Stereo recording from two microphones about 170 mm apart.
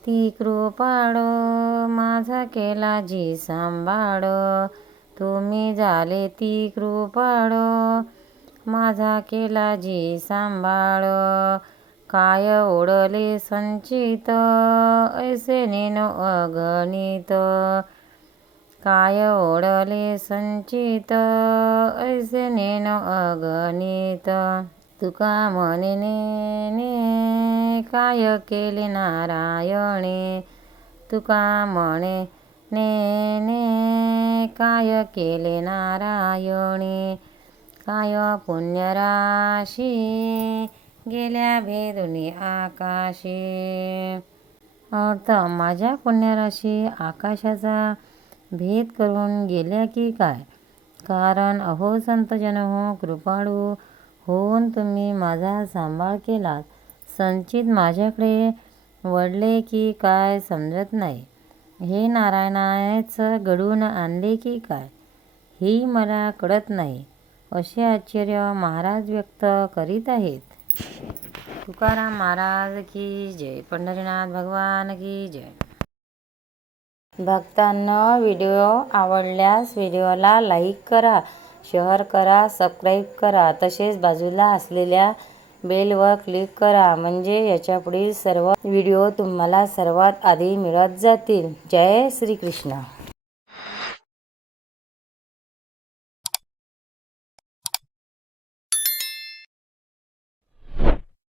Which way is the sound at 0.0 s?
25° right (ahead or behind).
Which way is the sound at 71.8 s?
25° right (ahead or behind).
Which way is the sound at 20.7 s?
30° right (ahead or behind).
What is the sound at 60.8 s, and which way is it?
Speech, 30° right (ahead or behind).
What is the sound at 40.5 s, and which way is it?
Speech, 40° right (ahead or behind).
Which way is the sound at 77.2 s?
20° left (ahead or behind).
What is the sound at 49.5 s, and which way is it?
Speech, 35° right (ahead or behind).